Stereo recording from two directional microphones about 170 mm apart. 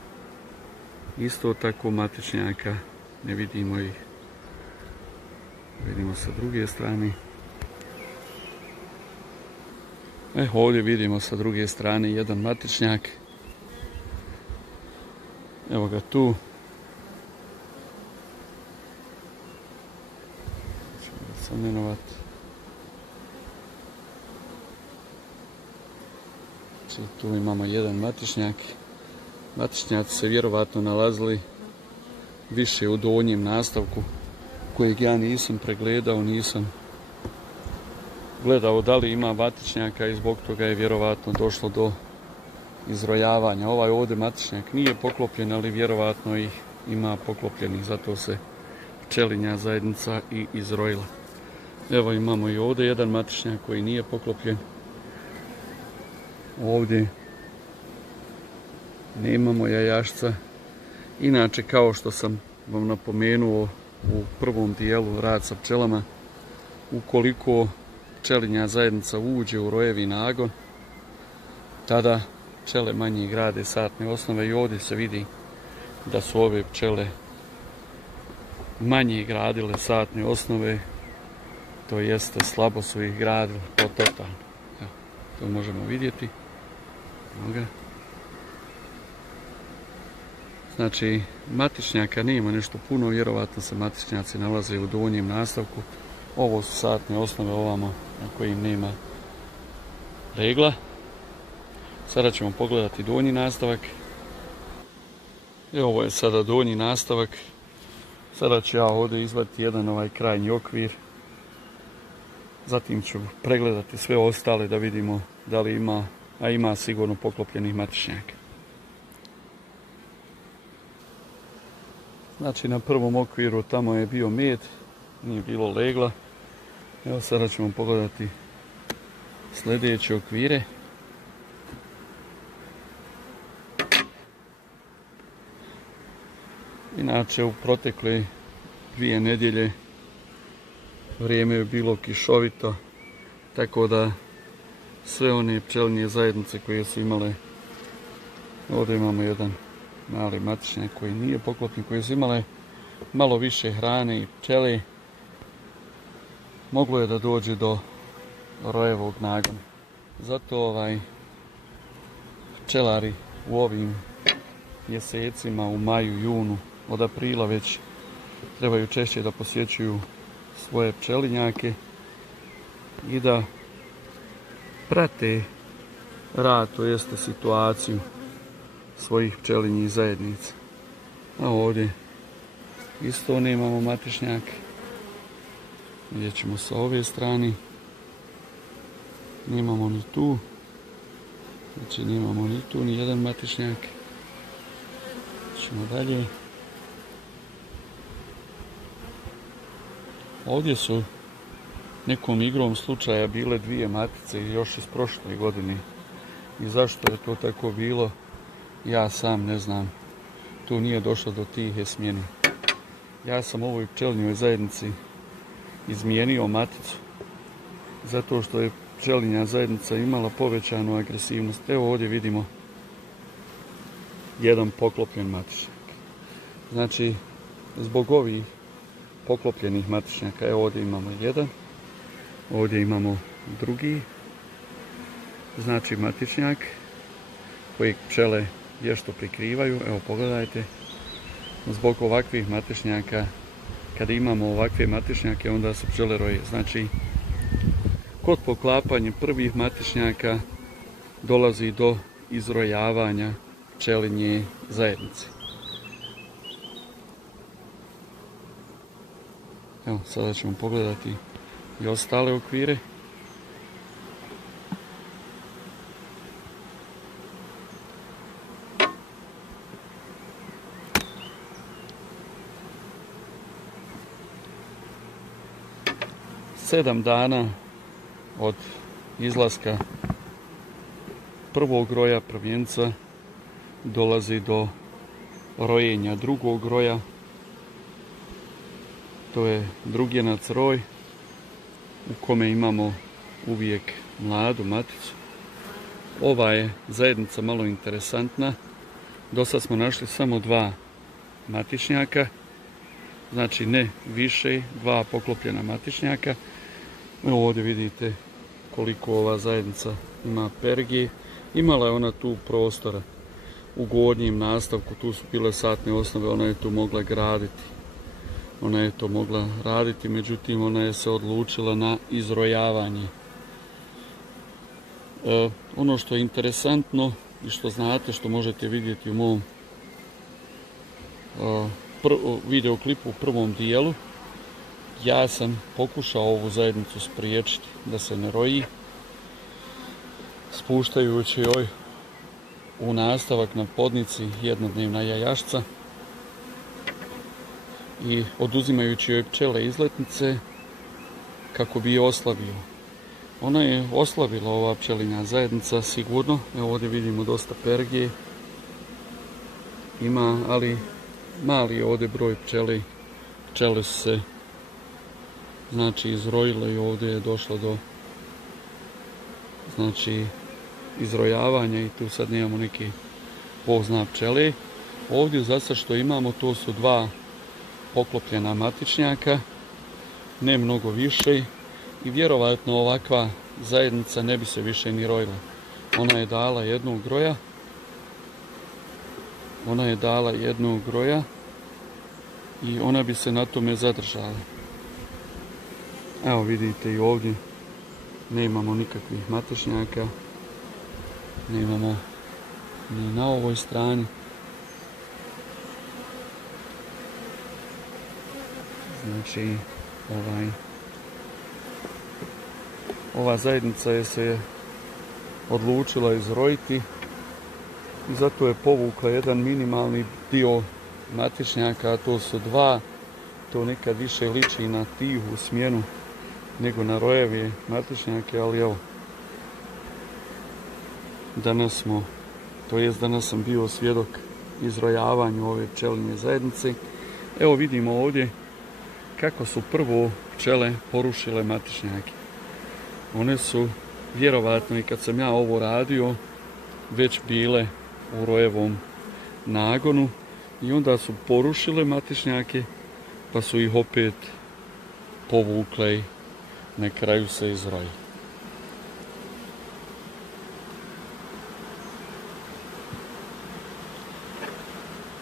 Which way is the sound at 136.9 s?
20° right (ahead or behind).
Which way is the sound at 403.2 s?
35° right (ahead or behind).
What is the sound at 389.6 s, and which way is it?
Speech, 25° right (ahead or behind).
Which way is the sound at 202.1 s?
35° right (ahead or behind).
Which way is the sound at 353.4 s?
25° right (ahead or behind).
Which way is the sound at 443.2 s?
20° right (ahead or behind).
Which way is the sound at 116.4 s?
10° right (ahead or behind).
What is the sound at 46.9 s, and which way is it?
Speech, 15° right (ahead or behind).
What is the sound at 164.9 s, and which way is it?
Speech, 20° right (ahead or behind).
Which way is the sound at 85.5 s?
5° right (ahead or behind).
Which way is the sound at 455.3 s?
25° right (ahead or behind).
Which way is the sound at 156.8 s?
20° right (ahead or behind).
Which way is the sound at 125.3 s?
5° left (ahead or behind).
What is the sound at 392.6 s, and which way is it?
Speech, 25° right (ahead or behind).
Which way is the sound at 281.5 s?
20° right (ahead or behind).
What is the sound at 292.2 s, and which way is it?
Speech, 15° right (ahead or behind).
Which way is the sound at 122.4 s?
20° left (ahead or behind).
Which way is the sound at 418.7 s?
15° right (ahead or behind).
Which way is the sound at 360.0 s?
20° right (ahead or behind).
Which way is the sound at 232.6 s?
15° right (ahead or behind).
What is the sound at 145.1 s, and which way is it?
Speech, 20° right (ahead or behind).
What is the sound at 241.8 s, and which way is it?
Speech, 20° right (ahead or behind).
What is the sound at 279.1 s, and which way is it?
Speech, 20° right (ahead or behind).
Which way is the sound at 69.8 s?
25° right (ahead or behind).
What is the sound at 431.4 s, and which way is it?
Speech, 20° right (ahead or behind).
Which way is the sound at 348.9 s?
25° right (ahead or behind).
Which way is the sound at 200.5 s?
35° right (ahead or behind).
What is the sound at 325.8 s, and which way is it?
Speech, 30° right (ahead or behind).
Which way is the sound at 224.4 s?
15° right (ahead or behind).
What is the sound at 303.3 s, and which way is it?
A man's voice, 15° right (ahead or behind).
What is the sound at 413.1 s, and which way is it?
Speech, 15° right (ahead or behind).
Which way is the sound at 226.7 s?
15° right (ahead or behind).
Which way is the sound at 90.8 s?
10° right (ahead or behind).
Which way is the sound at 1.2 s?
10° right (ahead or behind).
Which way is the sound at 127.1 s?
15° right (ahead or behind).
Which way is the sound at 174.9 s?
15° right (ahead or behind).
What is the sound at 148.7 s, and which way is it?
Speech, 20° right (ahead or behind).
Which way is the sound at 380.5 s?
25° right (ahead or behind).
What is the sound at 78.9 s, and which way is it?
Speech, 5° right (ahead or behind).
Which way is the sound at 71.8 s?
20° right (ahead or behind).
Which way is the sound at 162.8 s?
25° right (ahead or behind).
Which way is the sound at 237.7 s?
15° right (ahead or behind).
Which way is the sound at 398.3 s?
15° right (ahead or behind).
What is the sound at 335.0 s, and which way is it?
Speech, 35° right (ahead or behind).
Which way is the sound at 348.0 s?
25° right (ahead or behind).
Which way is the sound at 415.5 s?
20° right (ahead or behind).